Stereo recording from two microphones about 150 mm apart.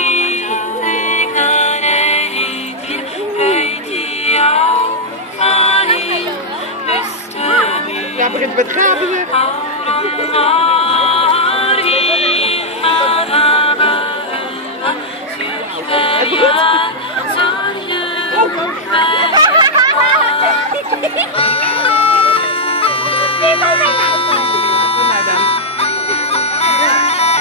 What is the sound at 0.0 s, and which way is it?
Music, 50° left (ahead or behind).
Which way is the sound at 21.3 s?
40° left (ahead or behind).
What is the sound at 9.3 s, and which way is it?
Music, 40° left (ahead or behind).